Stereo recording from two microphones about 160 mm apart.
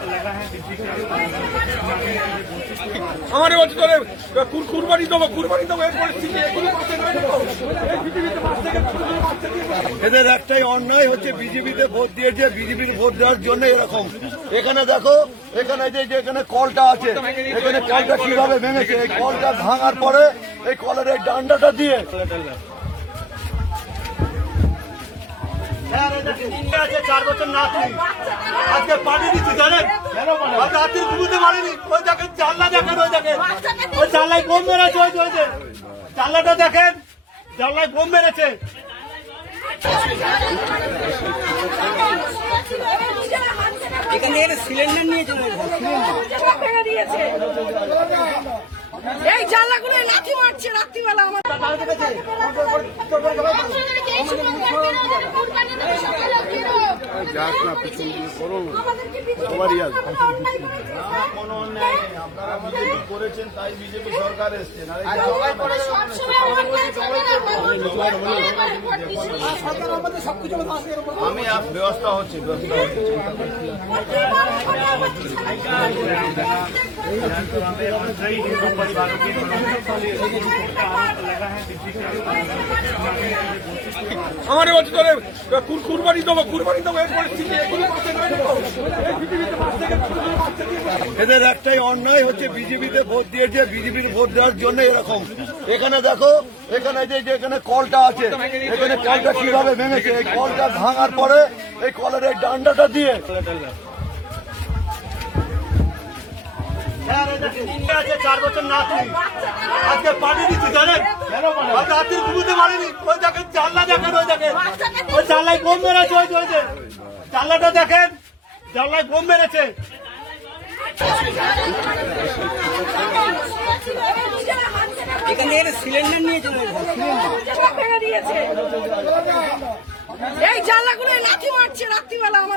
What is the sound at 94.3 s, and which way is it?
A man's voice, 45° right (ahead or behind).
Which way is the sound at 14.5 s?
35° right (ahead or behind).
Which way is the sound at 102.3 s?
5° right (ahead or behind).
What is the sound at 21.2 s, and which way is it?
A man's voice, 5° right (ahead or behind).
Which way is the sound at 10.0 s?
60° right (ahead or behind).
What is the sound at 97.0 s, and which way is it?
A man's voice, 10° right (ahead or behind).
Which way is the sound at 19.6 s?
15° right (ahead or behind).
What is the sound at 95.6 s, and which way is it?
Speech, 35° right (ahead or behind).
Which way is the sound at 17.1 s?
15° right (ahead or behind).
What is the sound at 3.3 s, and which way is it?
A man's voice, 10° right (ahead or behind).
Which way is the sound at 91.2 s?
60° right (ahead or behind).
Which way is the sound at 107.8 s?
Centre (ahead or behind).